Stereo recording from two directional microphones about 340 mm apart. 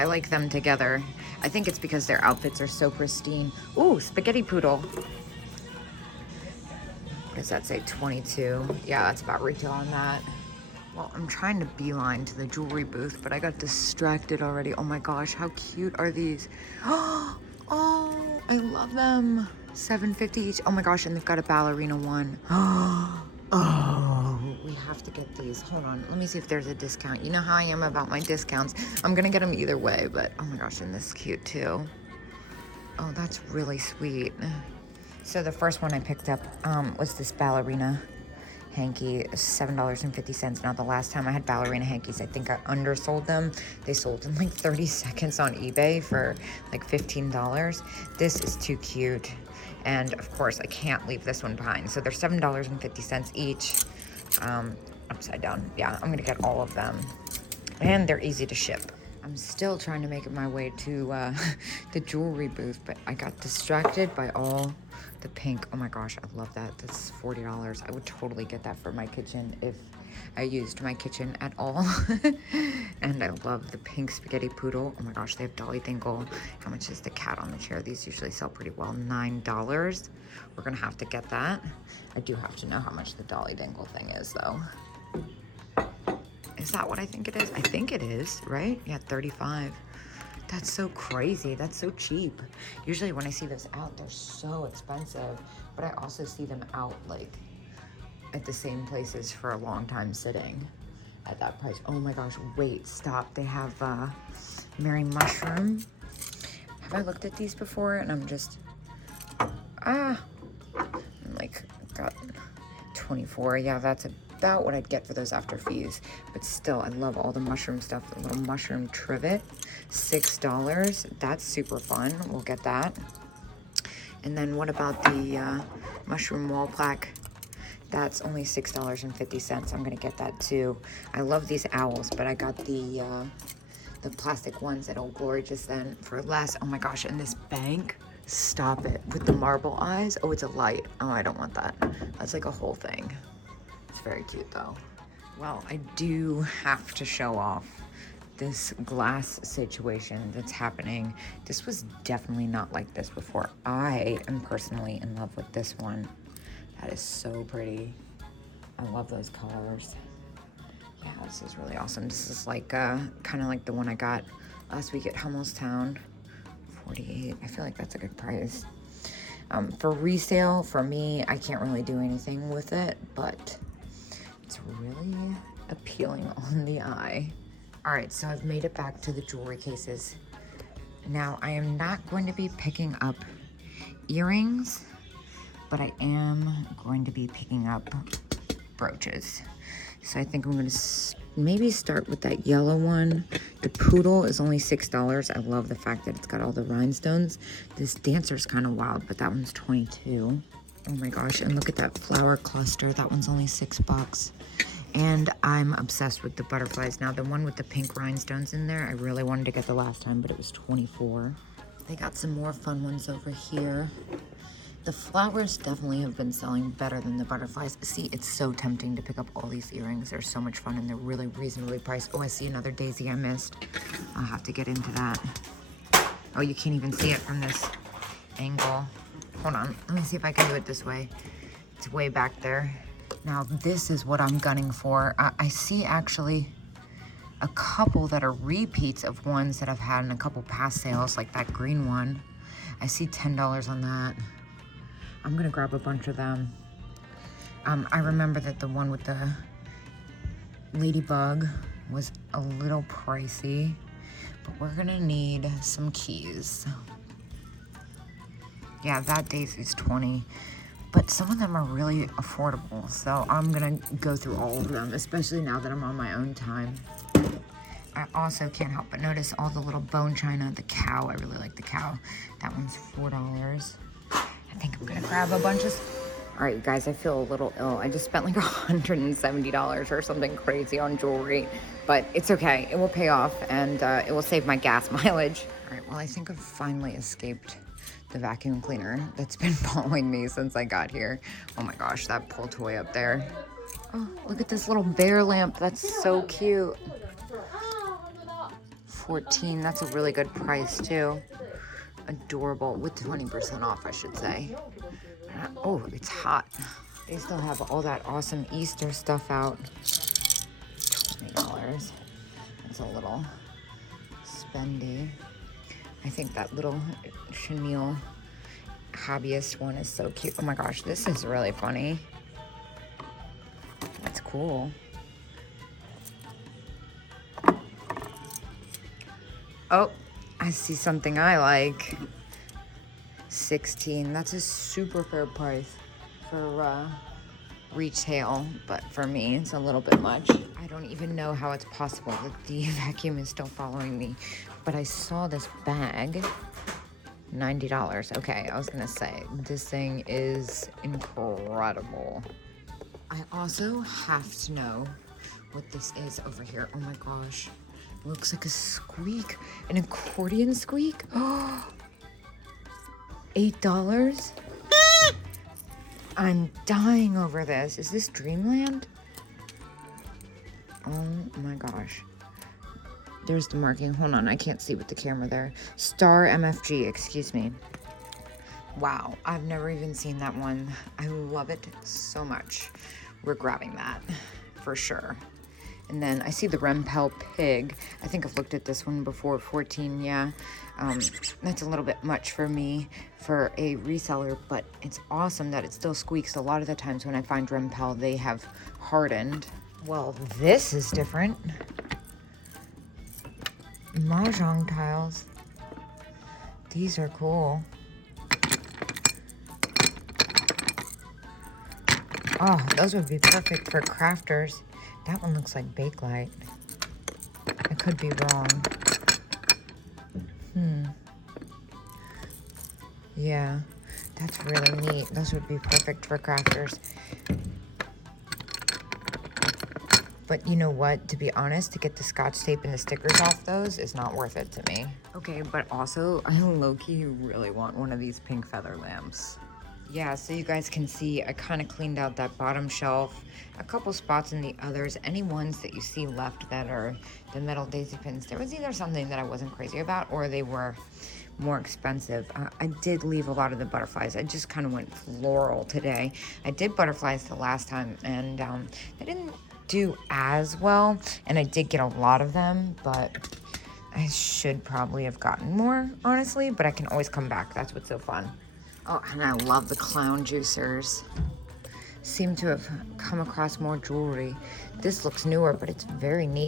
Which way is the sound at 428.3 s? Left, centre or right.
Centre.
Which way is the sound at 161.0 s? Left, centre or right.
Centre.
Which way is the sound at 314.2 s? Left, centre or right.
Centre.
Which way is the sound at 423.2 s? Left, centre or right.
Centre.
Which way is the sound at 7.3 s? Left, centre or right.
Centre.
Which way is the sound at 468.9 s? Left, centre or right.
Centre.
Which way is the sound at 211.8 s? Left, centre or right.
Centre.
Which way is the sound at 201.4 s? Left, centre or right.
Centre.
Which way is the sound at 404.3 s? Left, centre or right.
Centre.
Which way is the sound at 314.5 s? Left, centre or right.
Centre.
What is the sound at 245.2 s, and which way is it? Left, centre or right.
Speech, centre.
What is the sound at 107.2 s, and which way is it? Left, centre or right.
Speech, centre.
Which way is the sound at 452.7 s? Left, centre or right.
Centre.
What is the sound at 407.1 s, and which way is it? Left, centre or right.
Speech, centre.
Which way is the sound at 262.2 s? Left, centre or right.
Centre.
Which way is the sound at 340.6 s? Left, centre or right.
Centre.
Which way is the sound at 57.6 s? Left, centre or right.
Centre.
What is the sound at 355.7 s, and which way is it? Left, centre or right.
Speech, centre.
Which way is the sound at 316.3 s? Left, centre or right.
Centre.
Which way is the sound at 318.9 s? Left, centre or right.
Centre.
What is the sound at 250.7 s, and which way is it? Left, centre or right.
Speech, centre.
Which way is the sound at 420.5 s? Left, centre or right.
Right.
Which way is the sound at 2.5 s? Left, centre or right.
Centre.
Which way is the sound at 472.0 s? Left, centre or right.
Centre.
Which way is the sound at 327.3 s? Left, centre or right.
Centre.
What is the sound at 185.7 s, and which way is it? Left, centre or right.
Speech, centre.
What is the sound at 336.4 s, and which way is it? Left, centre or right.
Speech, left.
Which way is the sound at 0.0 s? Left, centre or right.
Centre.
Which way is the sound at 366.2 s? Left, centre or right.
Centre.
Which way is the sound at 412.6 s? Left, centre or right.
Centre.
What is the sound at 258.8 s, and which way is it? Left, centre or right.
Speech, centre.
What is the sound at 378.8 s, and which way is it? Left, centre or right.
A woman's voice, centre.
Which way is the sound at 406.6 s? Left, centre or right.
Centre.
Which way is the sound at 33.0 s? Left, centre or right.
Centre.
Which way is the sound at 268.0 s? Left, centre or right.
Centre.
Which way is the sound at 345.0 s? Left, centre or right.
Centre.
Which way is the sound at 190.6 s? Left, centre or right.
Centre.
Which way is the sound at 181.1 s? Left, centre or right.
Centre.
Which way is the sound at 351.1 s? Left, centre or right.
Centre.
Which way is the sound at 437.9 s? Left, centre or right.
Centre.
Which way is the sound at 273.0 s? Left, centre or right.
Left.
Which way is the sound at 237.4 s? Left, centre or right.
Centre.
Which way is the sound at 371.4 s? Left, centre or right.
Centre.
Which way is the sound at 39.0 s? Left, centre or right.
Centre.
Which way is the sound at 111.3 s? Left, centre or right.
Centre.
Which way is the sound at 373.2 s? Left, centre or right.
Centre.